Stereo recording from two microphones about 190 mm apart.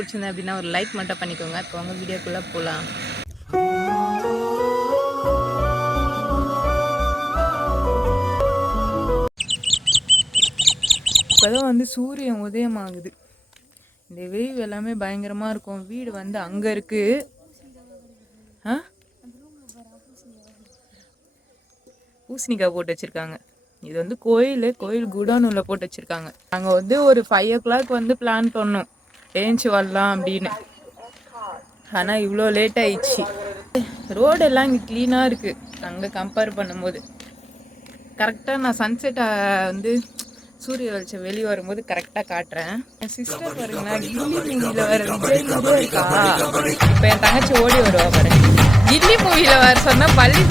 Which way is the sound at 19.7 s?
45° right (ahead or behind).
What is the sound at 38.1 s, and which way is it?
Speech, 5° left (ahead or behind).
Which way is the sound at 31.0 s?
Centre (ahead or behind).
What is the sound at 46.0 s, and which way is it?
Music, 15° right (ahead or behind).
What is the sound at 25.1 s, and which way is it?
Speech, 20° left (ahead or behind).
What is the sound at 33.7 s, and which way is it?
Speech, 5° right (ahead or behind).